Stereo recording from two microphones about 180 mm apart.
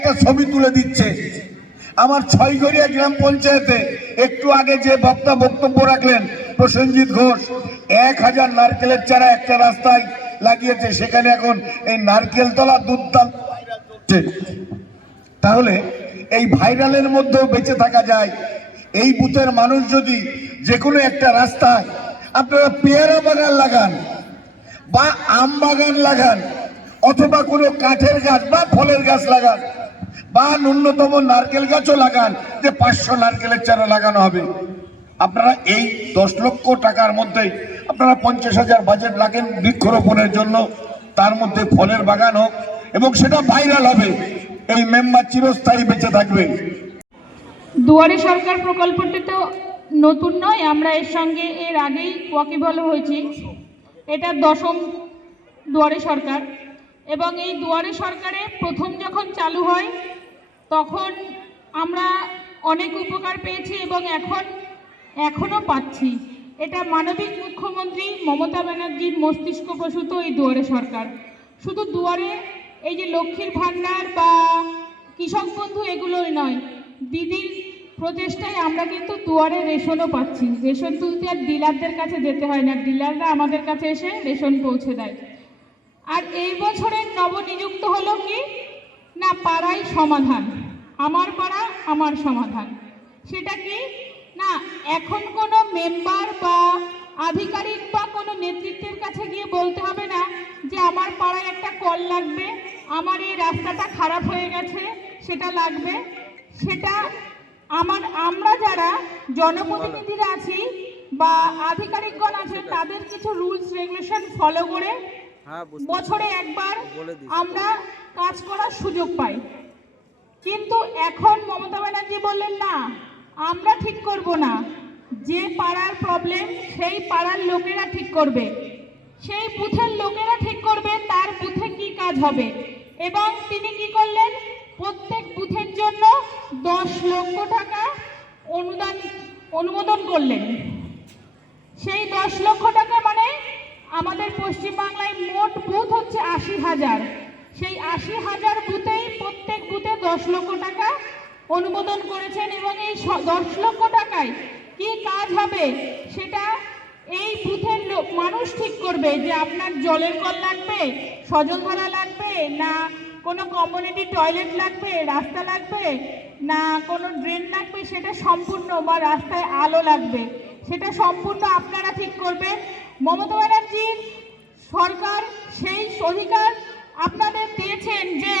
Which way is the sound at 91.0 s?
Centre (ahead or behind).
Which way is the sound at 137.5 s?
15° left (ahead or behind).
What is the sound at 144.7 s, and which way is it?
A man's voice, 10° right (ahead or behind).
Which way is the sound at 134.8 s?
15° left (ahead or behind).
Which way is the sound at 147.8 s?
5° right (ahead or behind).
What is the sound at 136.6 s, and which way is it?
A woman's voice, 5° right (ahead or behind).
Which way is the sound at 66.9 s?
15° left (ahead or behind).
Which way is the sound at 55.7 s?
Centre (ahead or behind).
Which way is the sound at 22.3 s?
10° right (ahead or behind).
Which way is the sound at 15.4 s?
10° right (ahead or behind).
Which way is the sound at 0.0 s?
10° right (ahead or behind).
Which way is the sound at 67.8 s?
5° right (ahead or behind).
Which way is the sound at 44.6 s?
10° right (ahead or behind).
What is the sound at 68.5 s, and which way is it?
A woman's voice, centre (ahead or behind).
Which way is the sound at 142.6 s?
10° left (ahead or behind).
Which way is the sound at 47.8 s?
Centre (ahead or behind).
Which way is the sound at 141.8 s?
5° right (ahead or behind).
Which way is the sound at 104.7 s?
15° right (ahead or behind).